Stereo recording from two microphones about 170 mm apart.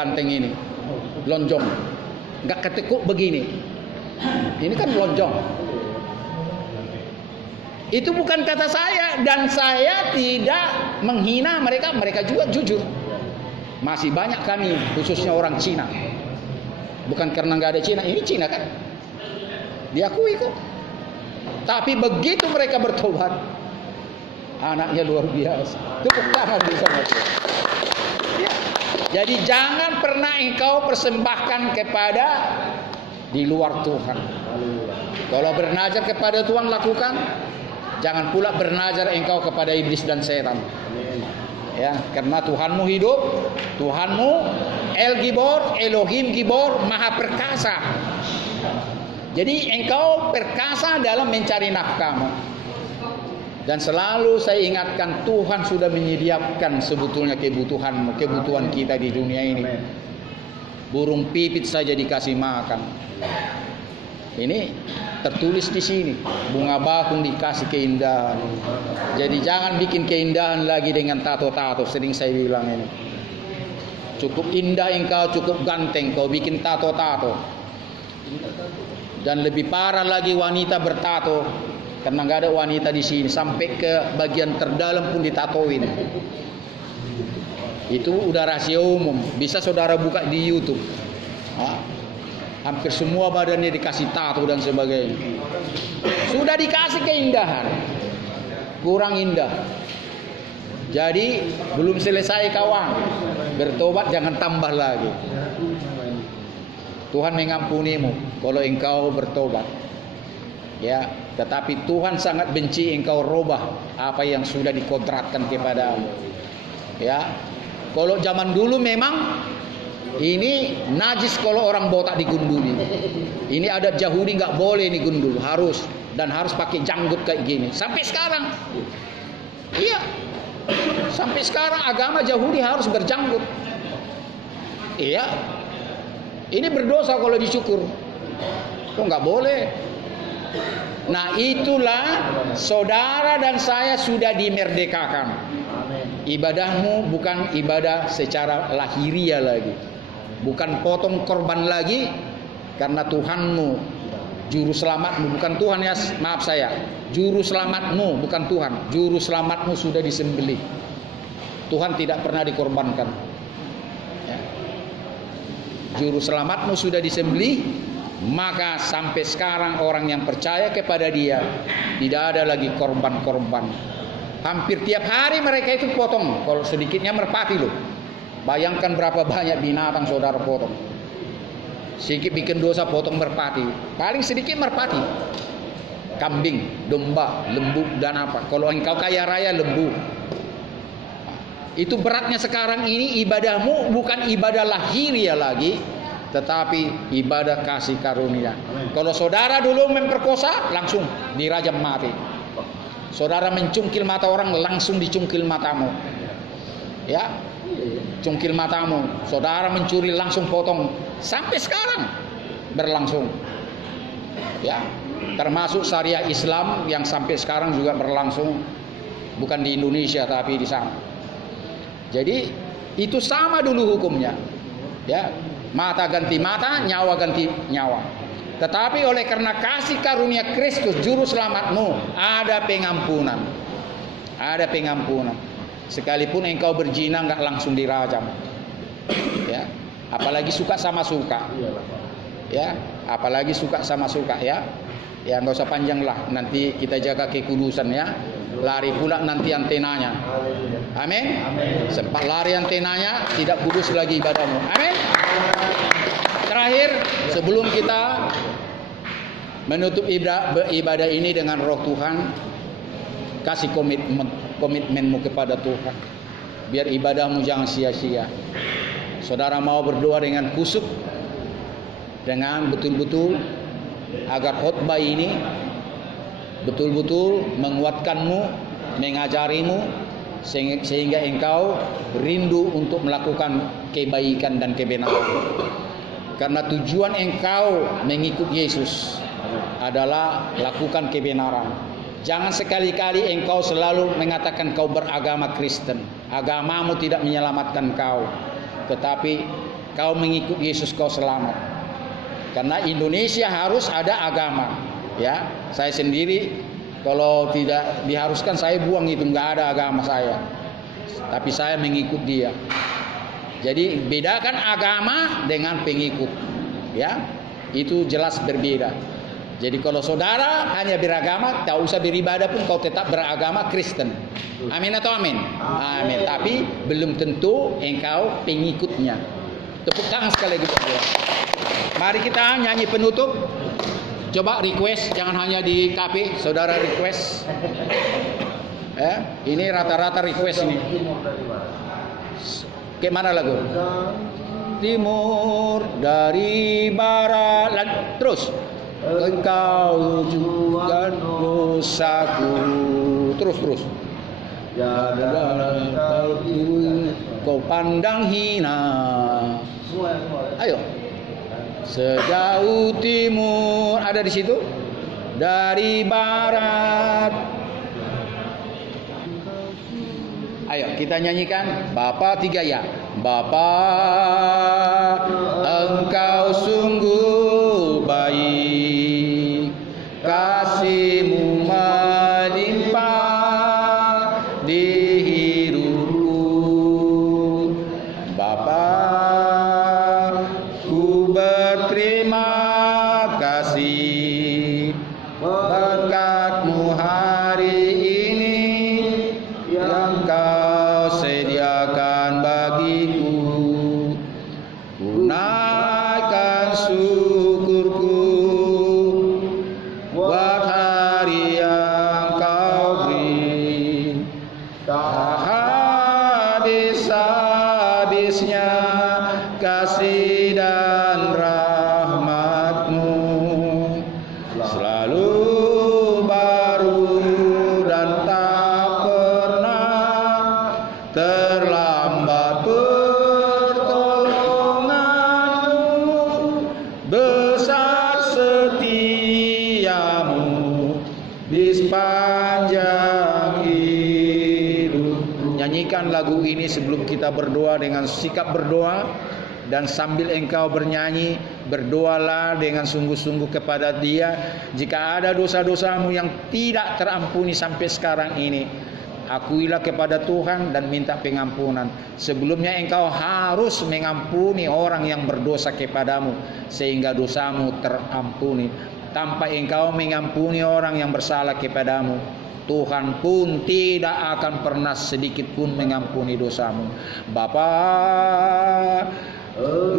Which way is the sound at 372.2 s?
25° left (ahead or behind).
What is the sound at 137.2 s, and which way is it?
A man's voice, 25° left (ahead or behind).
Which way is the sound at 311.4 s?
25° left (ahead or behind).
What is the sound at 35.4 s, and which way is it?
A woman's voice, 25° left (ahead or behind).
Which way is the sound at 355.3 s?
25° left (ahead or behind).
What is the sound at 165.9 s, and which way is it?
A man's voice, 25° left (ahead or behind).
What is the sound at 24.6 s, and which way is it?
A woman's voice, 25° left (ahead or behind).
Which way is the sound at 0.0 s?
25° left (ahead or behind).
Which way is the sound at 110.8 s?
25° left (ahead or behind).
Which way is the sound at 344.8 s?
25° left (ahead or behind).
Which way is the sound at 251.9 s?
20° left (ahead or behind).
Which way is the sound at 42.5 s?
25° left (ahead or behind).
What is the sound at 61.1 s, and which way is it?
A man's voice, 25° left (ahead or behind).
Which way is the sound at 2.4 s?
25° left (ahead or behind).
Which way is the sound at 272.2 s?
20° left (ahead or behind).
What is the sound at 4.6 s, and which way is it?
A man's voice, 25° left (ahead or behind).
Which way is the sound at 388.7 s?
25° left (ahead or behind).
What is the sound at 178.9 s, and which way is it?
A man's voice, 20° left (ahead or behind).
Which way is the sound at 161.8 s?
25° left (ahead or behind).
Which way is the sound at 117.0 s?
25° left (ahead or behind).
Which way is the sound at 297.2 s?
25° left (ahead or behind).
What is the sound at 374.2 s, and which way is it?
Carnatic music, 25° left (ahead or behind).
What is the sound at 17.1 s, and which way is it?
A man's voice, 25° left (ahead or behind).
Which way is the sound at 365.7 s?
25° left (ahead or behind).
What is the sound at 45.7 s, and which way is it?
A man's voice, 25° left (ahead or behind).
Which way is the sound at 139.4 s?
25° left (ahead or behind).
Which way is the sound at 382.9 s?
20° left (ahead or behind).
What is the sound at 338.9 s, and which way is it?
A man's voice, 25° left (ahead or behind).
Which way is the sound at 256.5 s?
20° left (ahead or behind).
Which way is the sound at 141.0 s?
25° left (ahead or behind).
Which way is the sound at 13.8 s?
25° left (ahead or behind).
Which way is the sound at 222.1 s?
25° left (ahead or behind).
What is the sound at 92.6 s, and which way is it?
A man's voice, 25° left (ahead or behind).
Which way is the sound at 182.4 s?
25° left (ahead or behind).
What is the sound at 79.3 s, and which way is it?
A man's voice, 25° left (ahead or behind).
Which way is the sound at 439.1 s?
20° left (ahead or behind).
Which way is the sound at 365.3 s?
25° left (ahead or behind).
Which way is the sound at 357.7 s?
25° left (ahead or behind).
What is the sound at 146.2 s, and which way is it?
A man's voice, 25° left (ahead or behind).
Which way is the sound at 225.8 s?
25° left (ahead or behind).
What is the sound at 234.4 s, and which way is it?
A man's voice, 25° left (ahead or behind).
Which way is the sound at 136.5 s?
25° left (ahead or behind).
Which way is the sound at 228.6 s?
25° left (ahead or behind).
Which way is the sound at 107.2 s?
25° left (ahead or behind).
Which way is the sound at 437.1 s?
20° left (ahead or behind).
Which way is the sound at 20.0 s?
25° left (ahead or behind).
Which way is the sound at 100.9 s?
20° left (ahead or behind).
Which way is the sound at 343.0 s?
25° left (ahead or behind).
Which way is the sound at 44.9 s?
20° left (ahead or behind).